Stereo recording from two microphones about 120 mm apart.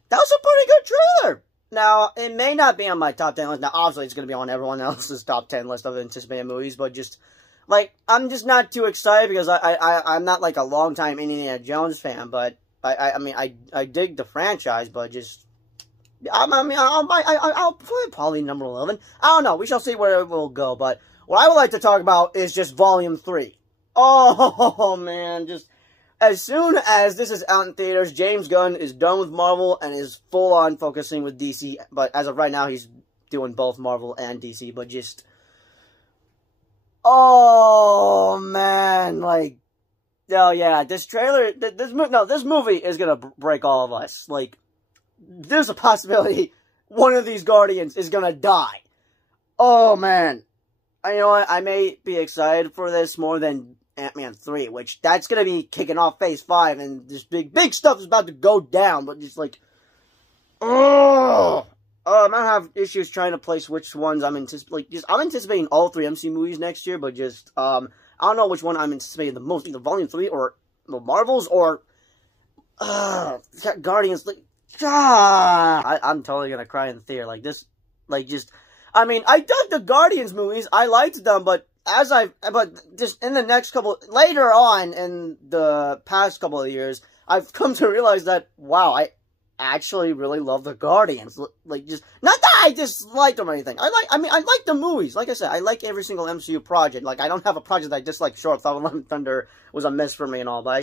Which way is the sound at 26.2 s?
30° left (ahead or behind).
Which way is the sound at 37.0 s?
25° left (ahead or behind).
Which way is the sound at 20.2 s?
25° left (ahead or behind).